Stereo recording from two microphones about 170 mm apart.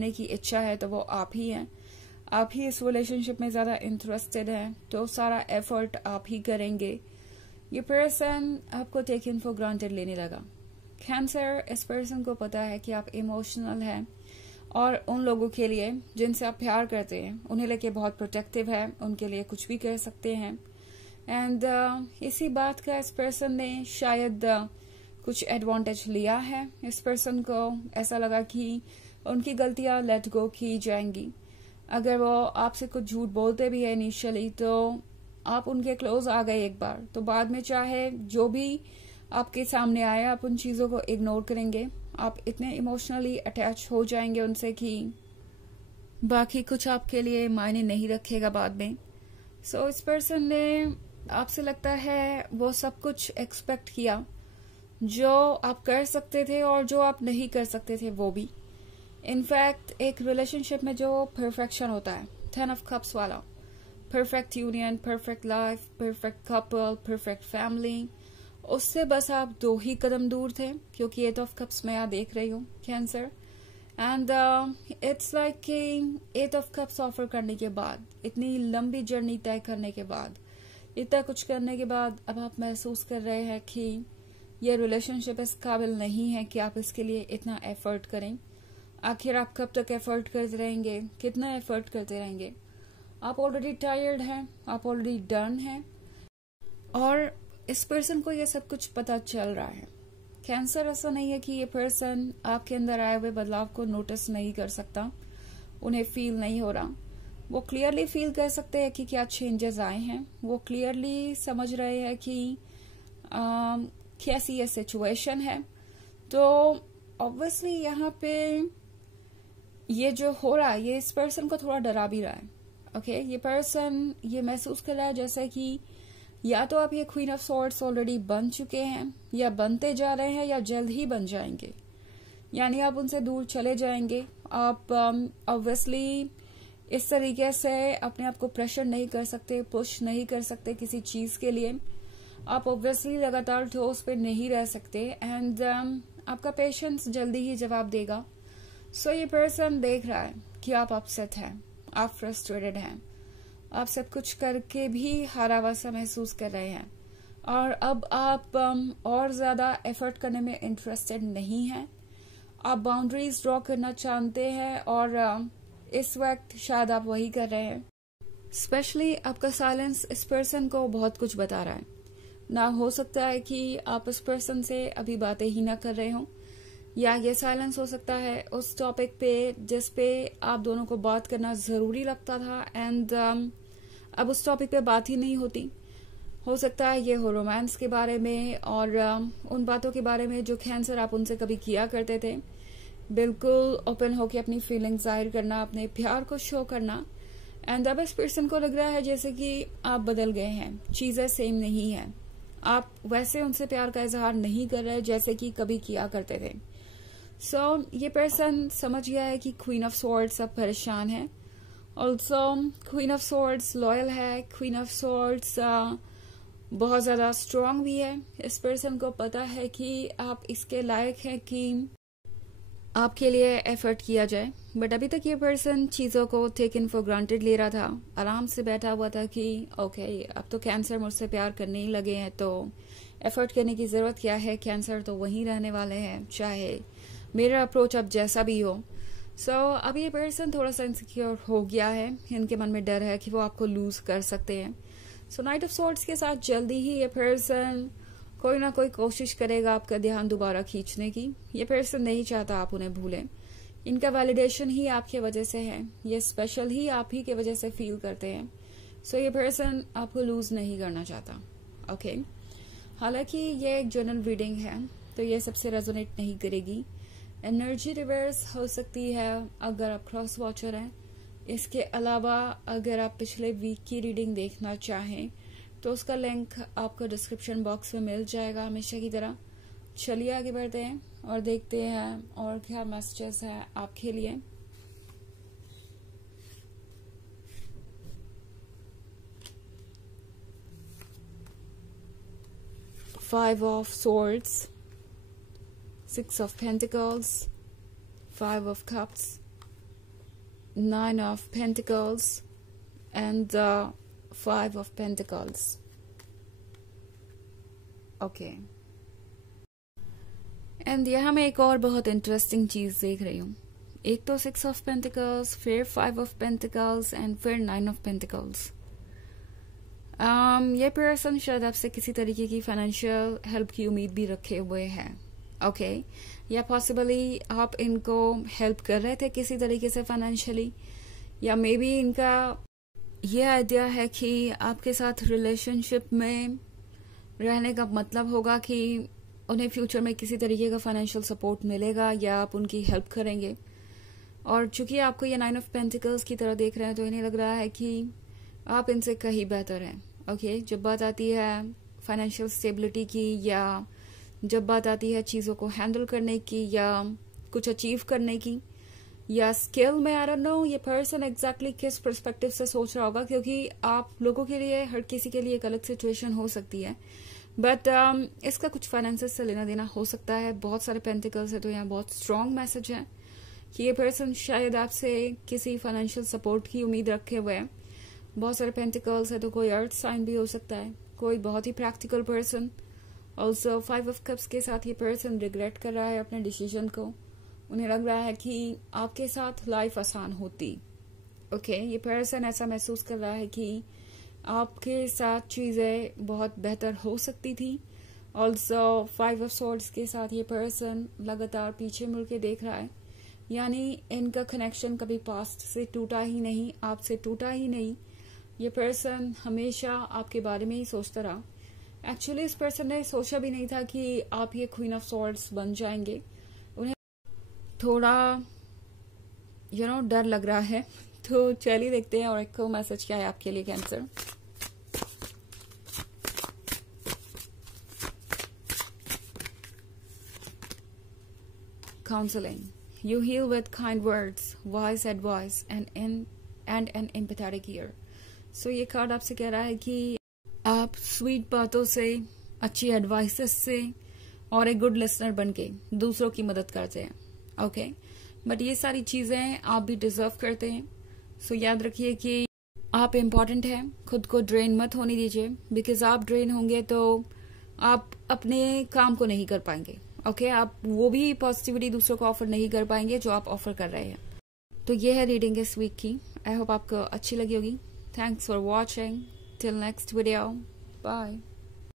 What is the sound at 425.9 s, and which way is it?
Shuffling cards, 10° right (ahead or behind).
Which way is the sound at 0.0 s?
40° right (ahead or behind).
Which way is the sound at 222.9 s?
50° right (ahead or behind).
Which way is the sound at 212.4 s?
30° right (ahead or behind).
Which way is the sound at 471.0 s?
25° right (ahead or behind).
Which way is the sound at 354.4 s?
50° right (ahead or behind).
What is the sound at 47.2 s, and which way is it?
A woman's voice, 55° right (ahead or behind).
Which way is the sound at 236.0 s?
45° right (ahead or behind).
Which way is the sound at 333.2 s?
60° right (ahead or behind).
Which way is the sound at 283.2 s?
35° right (ahead or behind).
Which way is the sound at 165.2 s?
35° right (ahead or behind).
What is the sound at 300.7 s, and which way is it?
Speech, 40° right (ahead or behind).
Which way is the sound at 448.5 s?
50° right (ahead or behind).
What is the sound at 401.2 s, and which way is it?
A woman's voice, 40° right (ahead or behind).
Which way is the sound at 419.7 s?
50° right (ahead or behind).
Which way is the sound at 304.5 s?
40° right (ahead or behind).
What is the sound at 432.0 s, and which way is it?
A woman's voice, 45° right (ahead or behind).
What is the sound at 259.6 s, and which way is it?
A woman's voice, 40° right (ahead or behind).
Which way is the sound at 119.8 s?
40° right (ahead or behind).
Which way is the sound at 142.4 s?
35° right (ahead or behind).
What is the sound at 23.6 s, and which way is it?
A woman's voice, 40° right (ahead or behind).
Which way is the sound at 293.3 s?
35° right (ahead or behind).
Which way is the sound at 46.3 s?
45° right (ahead or behind).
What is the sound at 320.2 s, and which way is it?
A woman's voice, 60° right (ahead or behind).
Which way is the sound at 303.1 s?
40° right (ahead or behind).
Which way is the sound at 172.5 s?
35° right (ahead or behind).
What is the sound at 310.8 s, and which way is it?
A woman's voice, 65° right (ahead or behind).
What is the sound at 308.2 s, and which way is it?
Speech, 15° right (ahead or behind).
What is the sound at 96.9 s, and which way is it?
A woman's voice, 50° right (ahead or behind).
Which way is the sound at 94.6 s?
30° right (ahead or behind).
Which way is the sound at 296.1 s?
35° right (ahead or behind).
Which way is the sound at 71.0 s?
40° right (ahead or behind).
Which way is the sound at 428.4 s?
25° right (ahead or behind).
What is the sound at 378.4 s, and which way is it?
A woman's voice, 45° right (ahead or behind).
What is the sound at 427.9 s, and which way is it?
Shuffling cards, centre (ahead or behind).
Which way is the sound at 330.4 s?
50° right (ahead or behind).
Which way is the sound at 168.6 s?
45° right (ahead or behind).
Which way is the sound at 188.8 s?
40° right (ahead or behind).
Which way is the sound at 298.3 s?
40° right (ahead or behind).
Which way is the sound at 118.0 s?
40° right (ahead or behind).